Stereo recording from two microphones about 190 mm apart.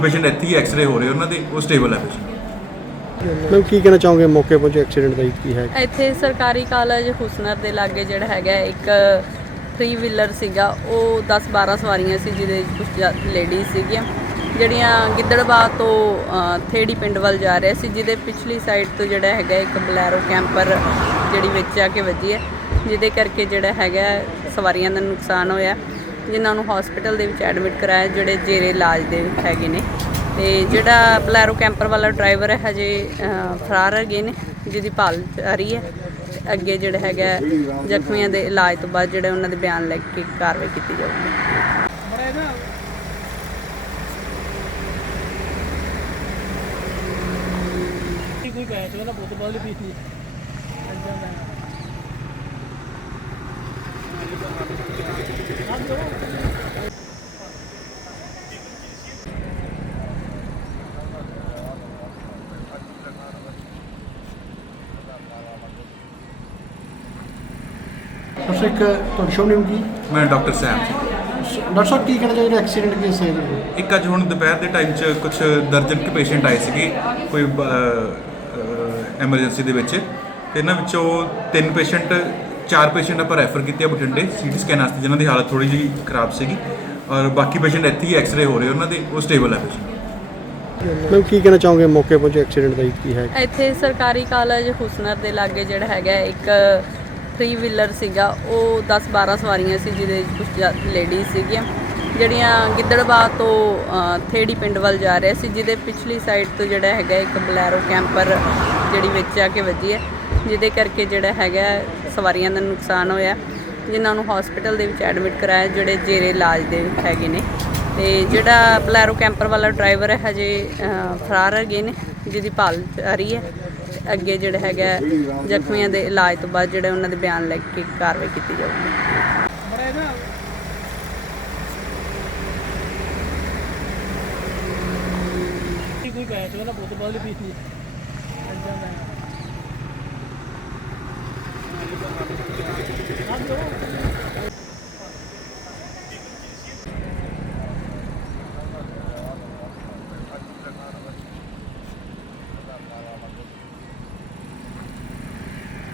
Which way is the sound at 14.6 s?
10° right (ahead or behind).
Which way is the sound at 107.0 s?
75° right (ahead or behind).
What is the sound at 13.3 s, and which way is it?
Speech, 75° right (ahead or behind).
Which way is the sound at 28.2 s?
90° right.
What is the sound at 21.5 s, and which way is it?
Speech, 10° right (ahead or behind).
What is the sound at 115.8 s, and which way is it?
Speech, 90° right.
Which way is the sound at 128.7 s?
65° right (ahead or behind).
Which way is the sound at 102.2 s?
10° right (ahead or behind).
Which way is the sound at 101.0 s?
80° right.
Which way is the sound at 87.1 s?
5° right (ahead or behind).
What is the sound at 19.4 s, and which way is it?
Speech, 75° right (ahead or behind).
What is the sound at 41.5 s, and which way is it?
Vehicle, 70° right (ahead or behind).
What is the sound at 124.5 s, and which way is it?
Speech, 10° right (ahead or behind).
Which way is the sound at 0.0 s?
5° right (ahead or behind).